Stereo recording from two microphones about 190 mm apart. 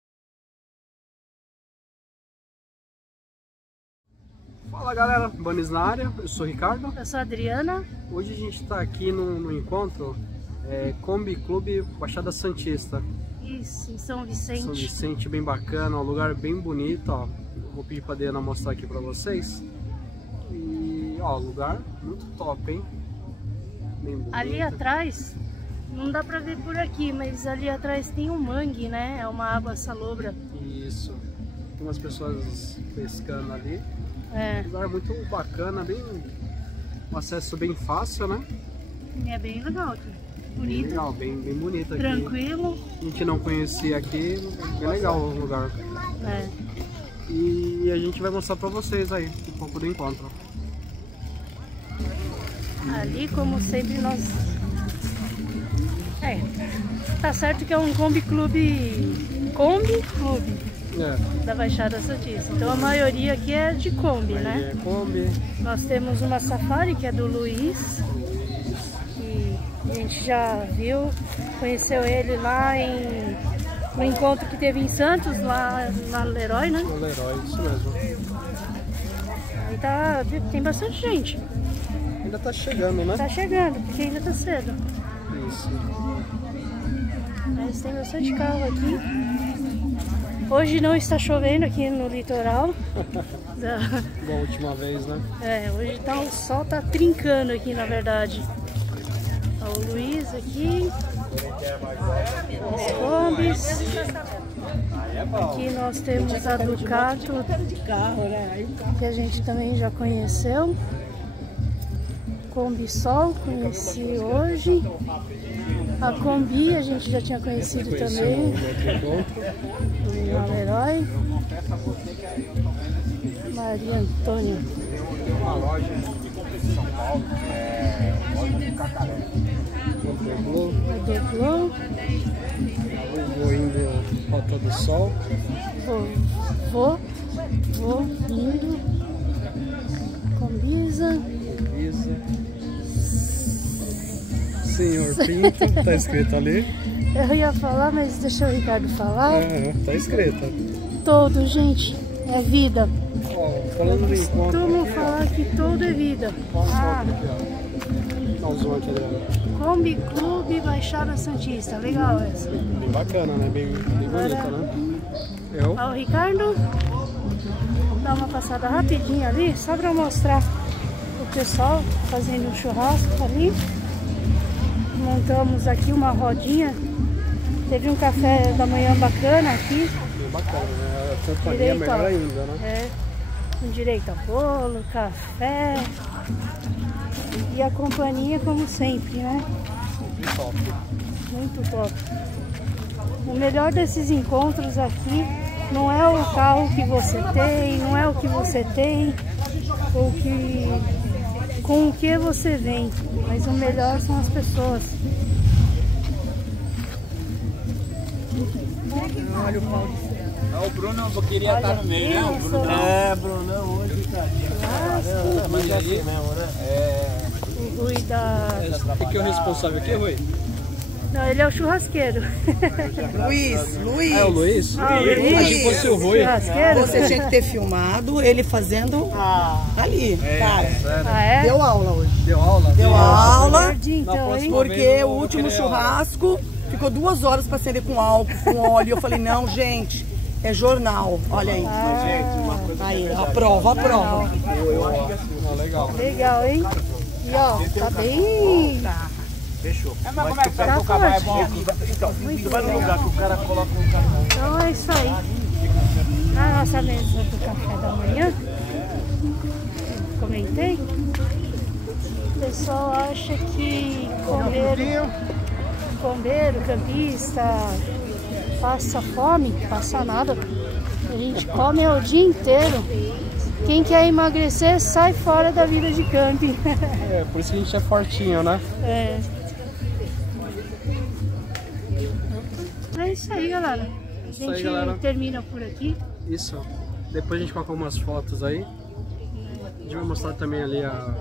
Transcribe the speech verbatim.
Fala galera, Bunnies na área, eu sou o Ricardo. Eu sou a Adriana. Hoje a gente está aqui no, no encontro é, Kombi Clube Baixada Santista. Isso, em São Vicente. São Vicente, bem bacana, um lugar bem bonito, ó. Eu vou pedir para a Adriana mostrar aqui para vocês. E ó, lugar muito top, hein? Bem bonito. Ali atrás, não dá para ver por aqui, mas ali atrás tem um mangue, né? É uma água salobra. Isso. Tem umas pessoas pescando ali. É. Um lugar muito bacana, bem, um acesso bem fácil, né? É bem legal aqui, bonito. Bem legal, bem, bem bonito aqui. Tranquilo. A gente não conhecia aqui, bem legal o lugar. É. E a gente vai mostrar pra vocês aí um pouco do encontro. Ali, como sempre, nós... É, tá certo que é um Kombi Clube... Kombi Clube. É. Da Baixada Santista. Então a maioria aqui é de Kombi, né? É Kombi. Nós temos uma Safari que é do Luiz. E a gente já viu, conheceu ele lá em, no encontro que teve em Santos, lá na Leroy, né? No Leroy, isso mesmo. Aí tá, tem bastante gente. Ainda tá chegando, né? Tá chegando, porque ainda tá cedo. Isso. Mas tem bastante carro aqui. Hoje não está chovendo aqui no litoral. Da... Bom, última vez, né? É, hoje tá, o sol tá trincando aqui, na verdade. Ó, o Luiz aqui. Os Kombis. Aqui nós temos a Ducato, que a gente também já conheceu. Kombi Sol, conheci hoje. A Kombi a gente já tinha conhecido também. Na Leroy. Maria Antônia. Tem uma loja em São Paulo, é loja de Cacaré. A Doblô. Vou indo Rota do Sol. Vou, vou, vou indo. Combisa. Senhor Pinto, tá escrito ali. Eu ia falar, mas deixa o Ricardo falar. É, tá escrito. Todo, gente, é vida. Ó, falando do encontro. Costumo falar que todo é vida. Ah. Dá um zoom aqui, Kombi Clube Baixada Santista, legal essa. Bem bacana, né? Bem, bem bonita, né? Eu. Ó, o Ricardo. Vou dar uma passada rapidinho ali, só pra mostrar o pessoal fazendo um churrasco ali. Montamos aqui uma rodinha. Teve um café da manhã bacana aqui. Bem bacana, né? A companhia é melhor ainda, né? É. Com direito a bolo, café. E a companhia como sempre, né? Muito top. Muito top. O melhor desses encontros aqui não é o carro que você tem, não é o que você tem, ou que... com o que você vem, mas o melhor são as pessoas. Olha o pau de céu. Ah, o Bruno eu queria estar no meio, né? O Bruno, é, Bruno, hoje, cara. Mas é assim mesmo, né? É. O Rui da... É que é o responsável aqui, Rui? Não, ele é o churrasqueiro. Luiz, Luiz. É o Luiz? Ah, o Luiz. Achei que fosse o Rui. Você tinha que ter filmado ele fazendo ah, ali, é, cara. É, ah, é? Deu aula hoje. Deu aula? Deu aula, então, porque o último churrasco ficou duas horas para acender com álcool, com óleo. Eu falei, não, gente, é jornal. Olha aí. Ah, gente, uma coisa aí, a prova, a prova. Eu, eu acho que é assim, legal. Legal, hein? E ó, tá bem... Fechou. É, mas como é que tá o cavalo? É bom. Então, vai no lugar que o cara coloca o carro. Então é isso aí. Na nossa mesa do café da manhã, comentei, o pessoal acha que comer, comer, campista, passa fome, passa nada. A gente come o dia inteiro. Quem quer emagrecer, sai fora da vida de camping. É, por isso que a gente é fortinho, né? É. É isso aí, galera. A gente aí, galera. Termina por aqui. Isso. Depois a gente coloca algumas fotos aí. A gente vai mostrar também ali a...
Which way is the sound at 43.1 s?
15° left (ahead or behind).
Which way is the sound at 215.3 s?
25° left (ahead or behind).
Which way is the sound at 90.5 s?
5° left (ahead or behind).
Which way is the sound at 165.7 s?
5° left (ahead or behind).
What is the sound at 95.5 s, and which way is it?
Speech, 5° left (ahead or behind).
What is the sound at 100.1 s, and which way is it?
Speech, centre (ahead or behind).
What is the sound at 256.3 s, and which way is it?
Speech, 10° left (ahead or behind).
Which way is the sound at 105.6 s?
Centre (ahead or behind).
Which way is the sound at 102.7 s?
5° left (ahead or behind).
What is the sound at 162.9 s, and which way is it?
Speech, 40° right (ahead or behind).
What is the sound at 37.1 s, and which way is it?
Speech, 15° left (ahead or behind).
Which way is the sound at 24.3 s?
Centre (ahead or behind).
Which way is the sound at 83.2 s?
5° right (ahead or behind).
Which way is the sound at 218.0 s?
10° left (ahead or behind).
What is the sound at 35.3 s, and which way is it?
Speech, 15° left (ahead or behind).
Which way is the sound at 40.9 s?
15° left (ahead or behind).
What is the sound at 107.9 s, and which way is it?
A woman's voice, 45° right (ahead or behind).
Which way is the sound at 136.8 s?
25° right (ahead or behind).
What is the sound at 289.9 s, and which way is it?
A woman's voice, 5° right (ahead or behind).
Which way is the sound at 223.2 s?
50° right (ahead or behind).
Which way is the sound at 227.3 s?
40° right (ahead or behind).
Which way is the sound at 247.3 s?
20° left (ahead or behind).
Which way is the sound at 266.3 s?
5° right (ahead or behind).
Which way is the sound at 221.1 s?
5° right (ahead or behind).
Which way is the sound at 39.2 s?
5° right (ahead or behind).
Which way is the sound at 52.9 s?
Centre (ahead or behind).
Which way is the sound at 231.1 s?
10° right (ahead or behind).